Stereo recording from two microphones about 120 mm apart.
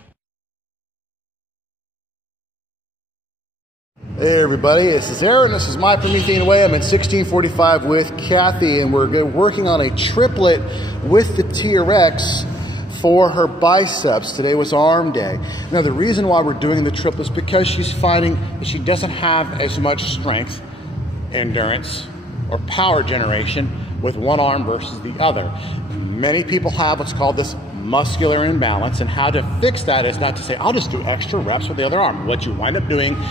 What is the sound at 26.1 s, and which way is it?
A man's voice, 40° left (ahead or behind).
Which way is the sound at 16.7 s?
45° left (ahead or behind).